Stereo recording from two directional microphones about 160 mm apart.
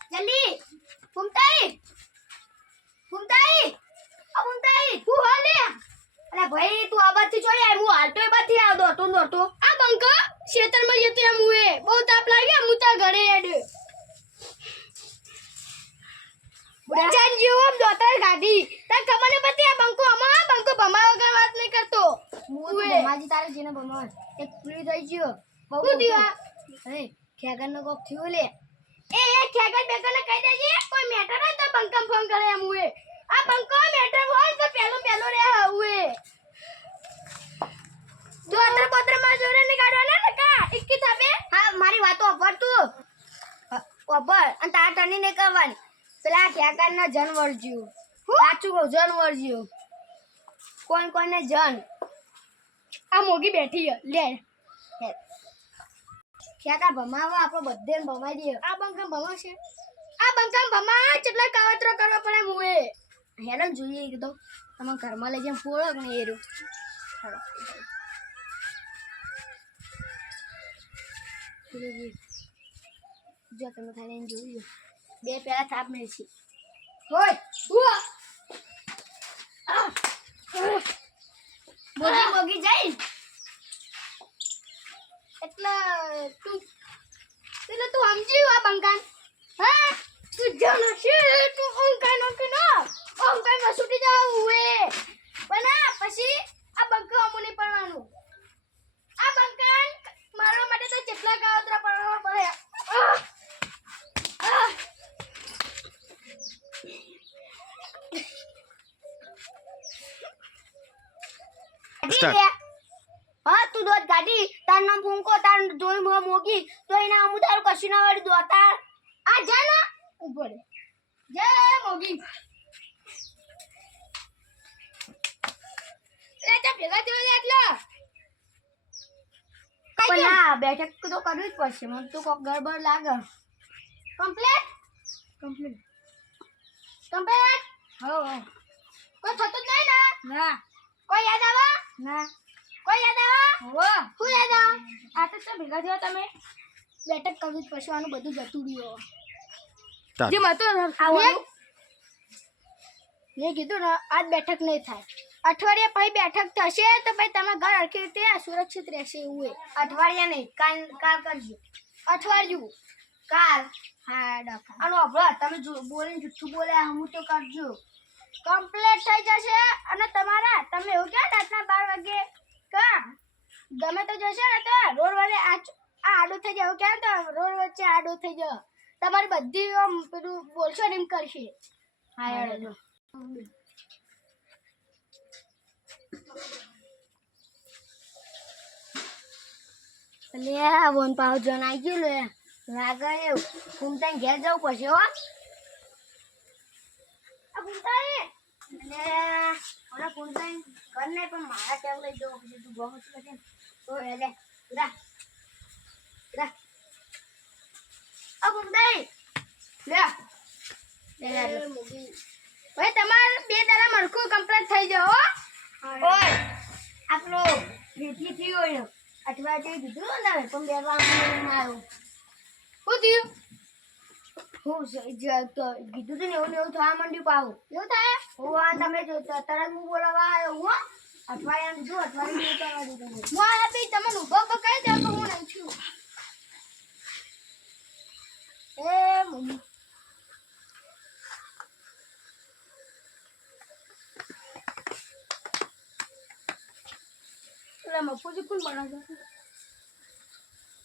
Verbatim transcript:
जल्दी घूमताई घूमताई आ घूमताई तू हाले अरे भाई तू आ बात થી જોઈ આય હું હાલતો એ બાત થી આવ દોટો દોટો આ બંકા ખેતર માં જતો એમ હુએ બહુ તાપ લાગ્યા હું તા ઘરે હેડ બચાન જીવો દોતર ગાડી તા કમને બતી આ બંકો અમા બંકો ભમા વગર વાત નહીં કરતો હું ભમાજી તારે જેને ભમા એક પૂરી થઈ ગયો બહુ દીવા એ ખેગર નો કોક થયો લે એ એ ખેગર બેગર ને કહી દેજે કોઈ મેટર હોય તો બંકમ ફોન કરે એમ હુએ આ બંકો મેટર હોય તો પેલો પેલો રે હુએ દોતર પત્ર માં જોરે ની કાઢવાના ને કા ઇક્કી થાબે હા મારી વાતો અપર તું અપર અને તાર ટની ને કરવાની પેલા ખેગર ના જન વળજ્યું સાચું કહું જન વળજ્યું કોણ કોને જન આ મોગી બેઠી લે ખેગર ભમાવો આપણો બધેને ભમાઈ દે આ બંકમ ભમાશે આ બંકમ ભમા કેટલા કાવતરો કરવા પડે મુએ હેડન જોઈએ કીધો તમે ઘરમાં લઈ જમ પોળક ને એરું ચાલો જો તમે ખાલી જોઈ બે પેલા થાપ મેલસી ઓય ઉઆ મોગી મોગી જાય એટલા તું એટલે તું સમજી આ બંકાન હા તું જાણ છે તું ઓંકાઈ નો કે નો ઓંકાઈ માં છૂટી જાવ એ બના પછી આ બંકો અમુની પડવાનું આ બંકાન મારવા માટે તો કેટલા કાવતરા પડવા પડે હા તું દોત ગાડી તાર નામ ફૂંકો તાર જોઈ મો મોગી તો એના અમુ તારું કશું ના વાળી દોતાર આ જા ના ઉભો રે જય મોગી લે તા ભેગા થયો લે એટલે પણ ના બેઠક તો કરવી જ પડશે મને તો કોક ગડબડ લાગે કમ્પ્લીટ કમ્પ્લીટ કમ્પ્લીટ હો હો કોઈ થતું જ નહીં ને ના કોઈ યાદ આવે ના કોઈ યાદ આવે હો હું યાદ આવે આ તો તો ભેગા થયો તમે બેઠક કરવી જ પડશે આનું બધું જતું રહ્યો જે મતો આવવાનું મેં કીધું ને આજ બેઠક નહીં થાય અઠવાડિયા પછી બેઠક થશે તો ભાઈ તમે ઘર હરખી રીતે સુરક્ષિત રહેશે એવું અઠવાડિયા નહીં કાલ કાલ કરજો અઠવાડિયું કાલ હા ડોક્ટર આનો અભળ તમે બોલીને જુઠ્ઠું બોલ્યા હું તો કરજો કમ્પ્લીટ થઈ જશે અને તમારા તમે એવું ક્યાં રાતના બાર વાગે કા ગમે તો જશે ને તો રોડ વાળે આ આડું થઈ જાવ ક્યાં તો રોડ વચ્ચે આડું થઈ જાવ તમારી બધી આમ પેલું બોલશો ને એમ કરશે હા યાર લે વન પાવ જન આવી ગયું લે લાગે એવું ઘૂમતા ઘેર જવું પડશે હો આ ઘૂમતા લે ઓલા ઘૂમતા ઘર નહીં પણ મારા ટેવ લઈ જવું પછી તું ગમ છે ને તો લે રા રા આ ઘૂમતા લે લે મોગી ભાઈ તમાર બે દાડા મરખું કમ્પ્લીટ થઈ જાવ ઓય આપણો ભેટી થયો હોય અઠવાડિયે દીધું ને પણ બે વાર મારો હું થયું હું કીધું ને એવું એવું થવા માંડ્યું પાવું એવું થાય હું તમે જો તરત હું બોલાવા આવ્યો હું અઠવાડિયા દીધું અઠવાડિયે ઉતારવા દીધું હું આપી તમને ઉભો ઉભો કહી દઉં હું નહીં છું એ મમ્મી મફુજી કોણ બનાવજો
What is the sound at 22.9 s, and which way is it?
A child's voice, 20° right (ahead or behind).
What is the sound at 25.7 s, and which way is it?
A woman's voice, 15° right (ahead or behind).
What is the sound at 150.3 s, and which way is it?
Speech, 15° left (ahead or behind).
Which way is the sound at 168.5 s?
25° right (ahead or behind).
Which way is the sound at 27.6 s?
20° right (ahead or behind).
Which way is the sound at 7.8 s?
30° right (ahead or behind).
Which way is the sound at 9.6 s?
30° right (ahead or behind).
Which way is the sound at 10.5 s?
35° right (ahead or behind).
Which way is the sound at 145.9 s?
30° right (ahead or behind).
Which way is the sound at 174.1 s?
25° right (ahead or behind).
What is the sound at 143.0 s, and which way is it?
A child's voice, 25° right (ahead or behind).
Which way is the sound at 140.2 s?
25° right (ahead or behind).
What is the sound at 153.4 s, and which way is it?
A woman's voice, 15° right (ahead or behind).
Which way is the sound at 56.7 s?
20° right (ahead or behind).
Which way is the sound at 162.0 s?
25° right (ahead or behind).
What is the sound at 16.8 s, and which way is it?
A child's voice, 15° right (ahead or behind).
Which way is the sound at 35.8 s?
15° right (ahead or behind).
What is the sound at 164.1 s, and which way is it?
A child's voice, 25° right (ahead or behind).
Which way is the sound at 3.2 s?
20° right (ahead or behind).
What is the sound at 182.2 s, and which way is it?
Speech, 30° right (ahead or behind).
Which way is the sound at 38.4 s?
15° right (ahead or behind).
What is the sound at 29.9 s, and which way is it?
A woman's voice, 5° right (ahead or behind).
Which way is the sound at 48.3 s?
20° right (ahead or behind).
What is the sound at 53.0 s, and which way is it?
A woman's voice, 15° right (ahead or behind).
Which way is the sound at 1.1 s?
25° right (ahead or behind).